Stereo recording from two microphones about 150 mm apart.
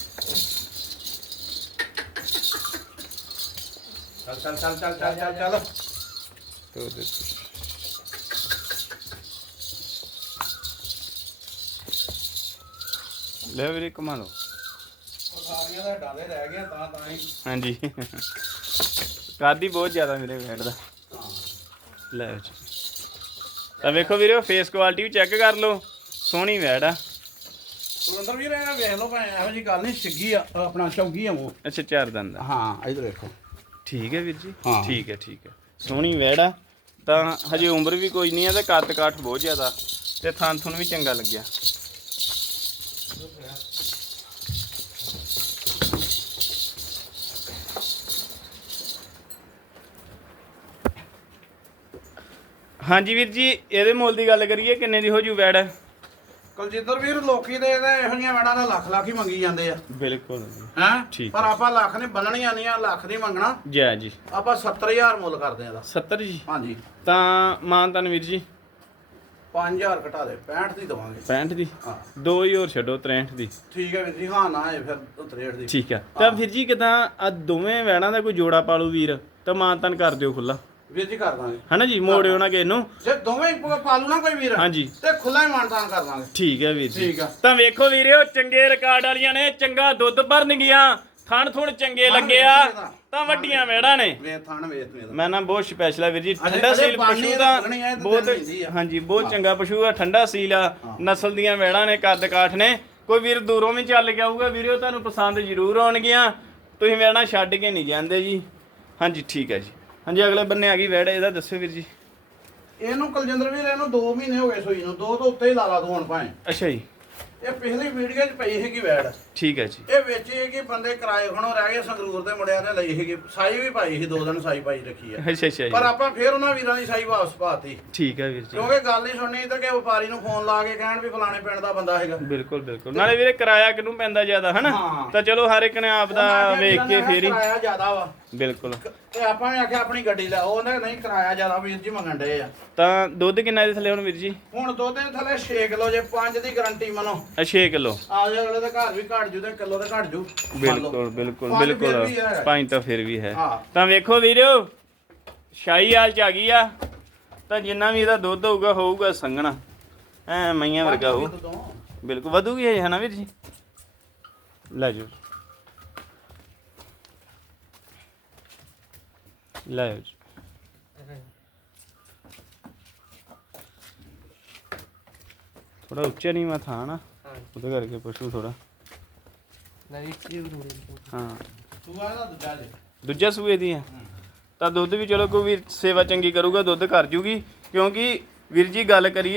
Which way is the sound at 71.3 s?
40° left (ahead or behind).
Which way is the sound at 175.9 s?
10° right (ahead or behind).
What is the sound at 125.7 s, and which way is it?
A man's voice, 15° left (ahead or behind).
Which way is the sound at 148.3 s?
5° left (ahead or behind).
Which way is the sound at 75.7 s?
35° left (ahead or behind).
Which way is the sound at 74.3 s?
20° left (ahead or behind).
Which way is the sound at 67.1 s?
45° left (ahead or behind).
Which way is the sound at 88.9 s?
Centre (ahead or behind).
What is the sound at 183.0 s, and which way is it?
Speech, 5° right (ahead or behind).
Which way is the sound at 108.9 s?
5° right (ahead or behind).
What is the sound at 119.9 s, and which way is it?
A man's voice, 20° left (ahead or behind).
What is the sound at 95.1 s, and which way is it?
A man's voice, 5° right (ahead or behind).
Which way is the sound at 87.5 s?
30° left (ahead or behind).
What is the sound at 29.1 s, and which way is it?
Speech, 90° left.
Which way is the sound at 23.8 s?
10° right (ahead or behind).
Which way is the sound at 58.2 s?
30° left (ahead or behind).